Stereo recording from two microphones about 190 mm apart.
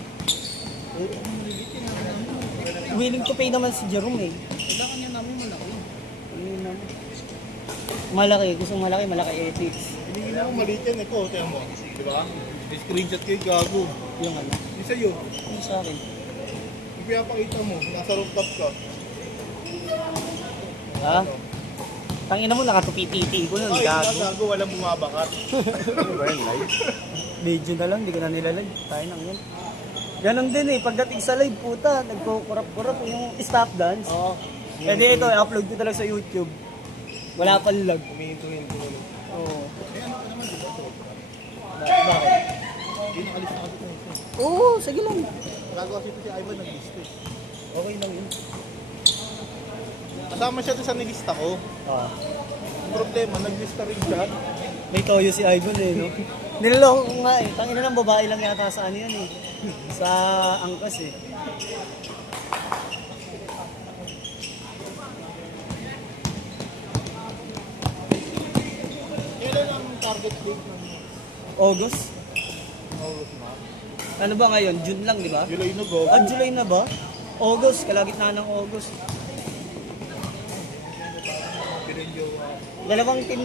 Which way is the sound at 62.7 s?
Centre (ahead or behind).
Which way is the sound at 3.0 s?
30° left (ahead or behind).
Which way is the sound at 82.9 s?
40° left (ahead or behind).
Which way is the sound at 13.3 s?
60° left (ahead or behind).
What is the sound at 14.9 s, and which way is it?
Speech, 60° left (ahead or behind).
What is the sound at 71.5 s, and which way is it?
A man's voice, 50° right (ahead or behind).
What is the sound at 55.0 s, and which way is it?
Speech, 45° right (ahead or behind).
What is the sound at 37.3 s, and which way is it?
A man's voice, 35° left (ahead or behind).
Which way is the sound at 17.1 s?
55° left (ahead or behind).